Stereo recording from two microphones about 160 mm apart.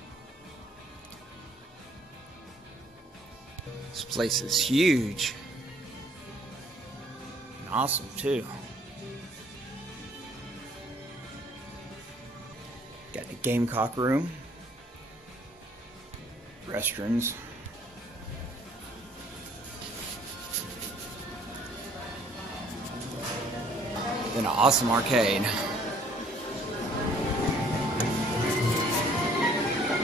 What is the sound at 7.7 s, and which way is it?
A man's voice, 10° right (ahead or behind).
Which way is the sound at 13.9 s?
20° right (ahead or behind).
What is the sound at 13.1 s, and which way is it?
Music, 10° right (ahead or behind).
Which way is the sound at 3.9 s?
Centre (ahead or behind).